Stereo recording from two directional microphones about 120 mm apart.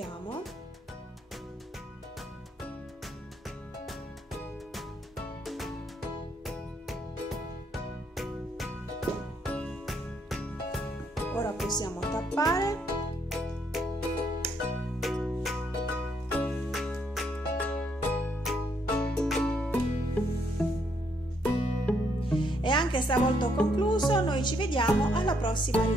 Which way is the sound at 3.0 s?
Centre (ahead or behind).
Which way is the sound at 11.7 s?
35° left (ahead or behind).